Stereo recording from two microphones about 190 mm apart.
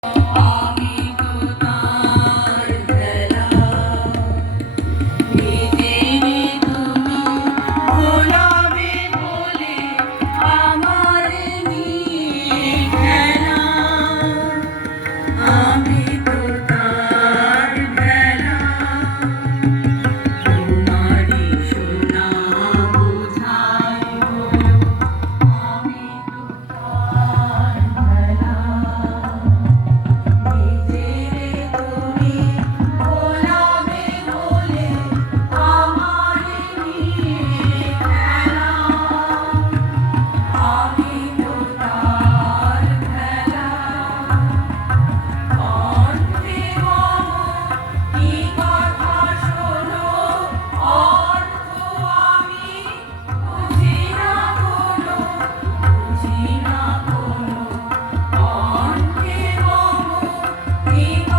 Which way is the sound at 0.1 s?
40° left (ahead or behind).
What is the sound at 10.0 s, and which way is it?
Music, 35° left (ahead or behind).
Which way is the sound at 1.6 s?
65° left (ahead or behind).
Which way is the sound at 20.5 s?
65° left (ahead or behind).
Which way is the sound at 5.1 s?
60° left (ahead or behind).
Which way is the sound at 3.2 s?
45° left (ahead or behind).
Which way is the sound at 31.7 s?
30° right (ahead or behind).